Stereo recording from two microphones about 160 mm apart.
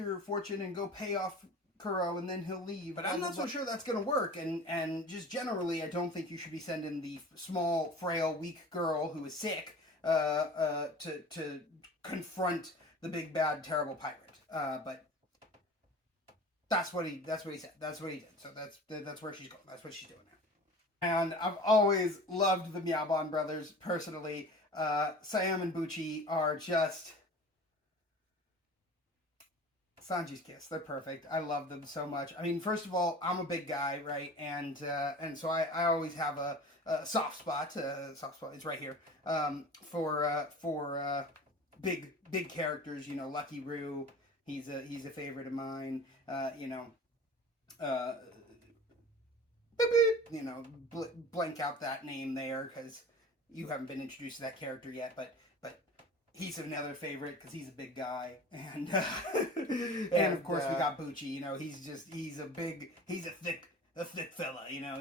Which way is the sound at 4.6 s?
25° left (ahead or behind).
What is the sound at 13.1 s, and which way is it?
Speech, 25° left (ahead or behind).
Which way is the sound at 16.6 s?
25° left (ahead or behind).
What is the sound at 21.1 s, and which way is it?
Speech, 25° left (ahead or behind).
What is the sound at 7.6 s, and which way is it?
Speech, 25° left (ahead or behind).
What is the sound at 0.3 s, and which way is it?
Speech, 25° left (ahead or behind).